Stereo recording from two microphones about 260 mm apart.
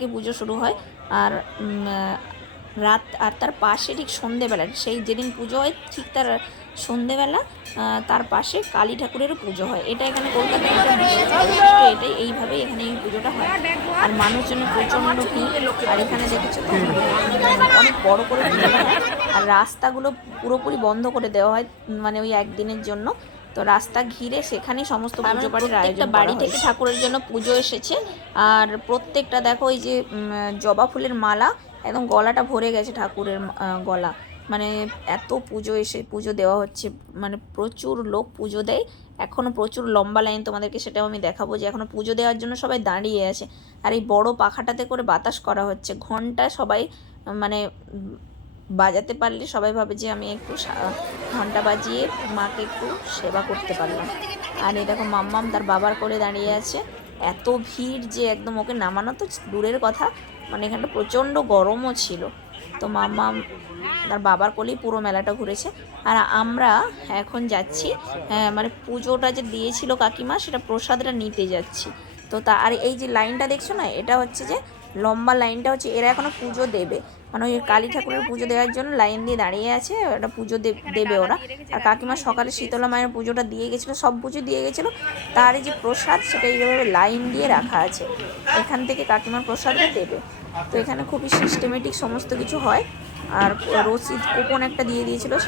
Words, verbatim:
পুজো শুরু হয়। আর রাত আর তার পাশে ঠিক সন্ধেবেলা, সেই যেদিন পুজো হয় ঠিক তার সন্ধেবেলা তার পাশে কালী ঠাকুরেরও পুজো হয়। এটা এখানে কলকাতায় একটা বিশেষ বৈশিষ্ট্য, এটাই এইভাবেই এখানে এই পুজোটা হয়। আর মানুষজন প্রচণ্ড ভিড়। আর এখানে দেখেছো তো অনেক বড় করে পুজোটা হয়। আর রাস্তাগুলো পুরোপুরি বন্ধ করে দেওয়া হয় মানে ওই একদিনের জন্য। তো রাস্তা ঘিরে সেখানেই সমস্ত পুজো পাঠের আয়োজন। বাড়ি থেকে ঠাকুরের জন্য পুজো এসেছে। আর প্রত্যেকটা দেখো ওই যে জবা ফুলের মালা, একদম গলাটা ভরে গেছে ঠাকুরের গলা, মানে এত পুজো এসে পুজো দেওয়া হচ্ছে, মানে প্রচুর লোক পুজো দেয়। এখনও প্রচুর লম্বা লাইন, তোমাদেরকে সেটাও আমি দেখাবো যে এখনও পুজো দেওয়ার জন্য সবাই দাঁড়িয়ে আছে। আর এই বড় পাখাটাতে করে বাতাস করা হচ্ছে, ঘন্টা সবাই মানে বাজাতে পারলে সবাই ভাবে যে আমি একটু ঘন্টা বাজিয়ে মাকে একটু সেবা করতে পারলাম। আর এই দেখো মাম্মাম তার বাবার কোলে দাঁড়িয়ে আছে। এত ভিড় যে একদম ওকে নামানো তো দূরের কথা, মানে এখানটা প্রচণ্ড গরমও ছিল। তো মাম্মাম তার বাবার কোলেই পুরো মেলাটা ঘুরেছে। আর আমরা এখন যাচ্ছি মানে পুজোটা যে দিয়েছিল কাকিমা সেটা প্রসাদটা নিতে যাচ্ছি। তো তা আর এই যে লাইনটা দেখছো না, এটা হচ্ছে যে লম্বা লাইনটা হচ্ছে এরা এখনও পুজো দেবে, মানে ওই কালী ঠাকুরের পুজো দেওয়ার জন্য লাইন দিয়ে দাঁড়িয়ে আছে, ওটা পুজো দেবে ওরা। আর কাকিমা সকালে শীতলা মায়ের পুজোটা দিয়ে গেছিলো, সব পুজো দিয়ে গেছিলো। তার যে প্রসাদ সেটা এইভাবে লাইন দিয়ে রাখা আছে, এখান থেকে কাকিমার প্রসাদটা দেবে। তো এখানে খুবই সিস্টেমেটিক সমস্ত কিছু হয়। আর রসিদ কুপন একটা দিয়ে দিয়েছিল।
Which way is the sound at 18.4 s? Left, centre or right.
Centre.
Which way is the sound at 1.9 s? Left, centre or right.
Centre.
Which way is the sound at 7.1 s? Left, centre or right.
Left.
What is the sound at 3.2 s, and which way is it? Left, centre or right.
Speech, centre.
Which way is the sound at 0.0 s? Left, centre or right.
Centre.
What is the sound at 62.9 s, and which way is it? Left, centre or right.
Speech, centre.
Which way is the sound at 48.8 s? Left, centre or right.
Centre.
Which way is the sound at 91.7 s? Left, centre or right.
Centre.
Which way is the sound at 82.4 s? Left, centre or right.
Centre.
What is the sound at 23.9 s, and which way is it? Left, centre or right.
A woman's voice, centre.